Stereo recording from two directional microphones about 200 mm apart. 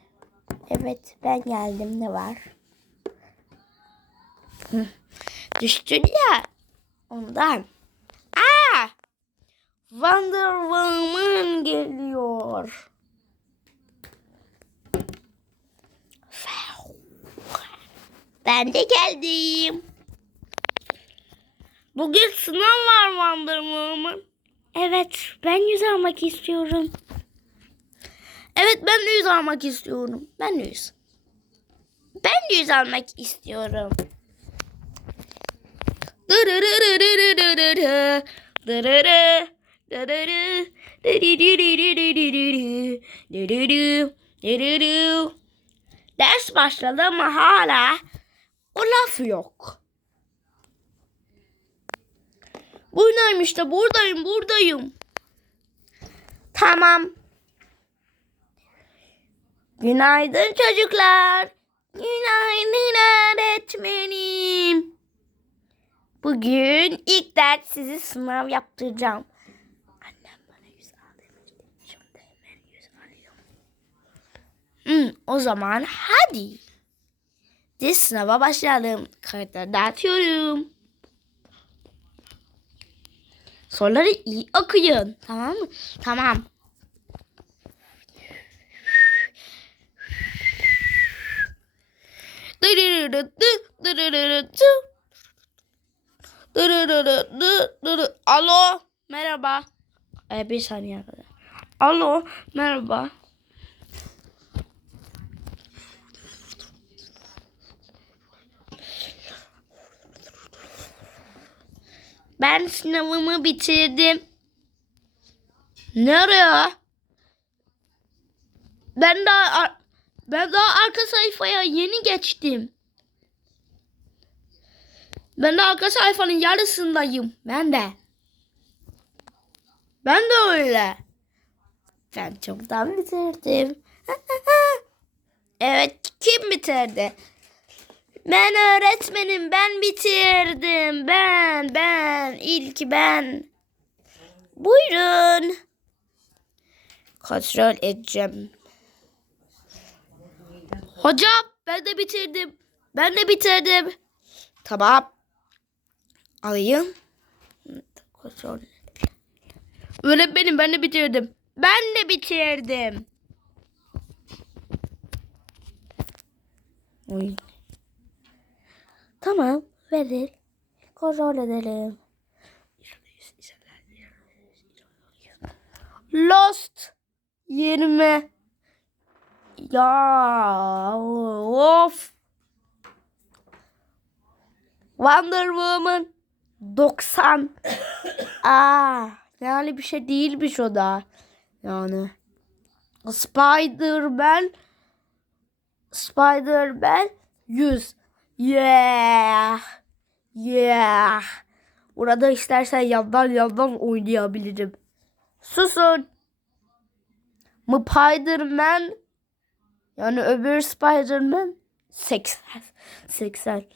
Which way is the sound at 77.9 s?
15° left (ahead or behind).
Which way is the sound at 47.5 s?
5° right (ahead or behind).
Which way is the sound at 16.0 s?
5° left (ahead or behind).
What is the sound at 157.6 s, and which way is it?
Tearing, 10° right (ahead or behind).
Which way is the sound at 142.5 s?
5° right (ahead or behind).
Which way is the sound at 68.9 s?
10° right (ahead or behind).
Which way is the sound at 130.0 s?
10° right (ahead or behind).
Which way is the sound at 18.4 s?
Centre (ahead or behind).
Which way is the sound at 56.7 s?
15° right (ahead or behind).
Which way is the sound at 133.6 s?
5° right (ahead or behind).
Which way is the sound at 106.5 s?
20° right (ahead or behind).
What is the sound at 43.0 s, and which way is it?
Speech, 10° right (ahead or behind).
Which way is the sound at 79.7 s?
5° right (ahead or behind).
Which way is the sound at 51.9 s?
10° right (ahead or behind).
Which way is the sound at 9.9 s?
5° left (ahead or behind).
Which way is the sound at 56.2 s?
5° right (ahead or behind).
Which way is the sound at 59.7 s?
10° right (ahead or behind).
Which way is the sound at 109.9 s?
10° right (ahead or behind).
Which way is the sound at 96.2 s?
10° left (ahead or behind).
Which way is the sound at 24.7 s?
5° right (ahead or behind).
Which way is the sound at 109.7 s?
5° left (ahead or behind).